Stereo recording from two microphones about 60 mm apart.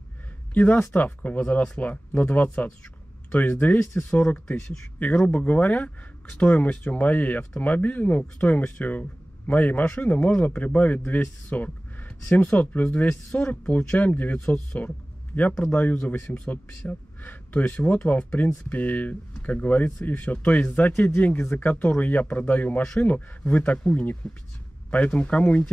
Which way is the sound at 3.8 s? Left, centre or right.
Centre.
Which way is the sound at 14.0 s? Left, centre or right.
Left.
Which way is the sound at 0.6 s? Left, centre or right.
Left.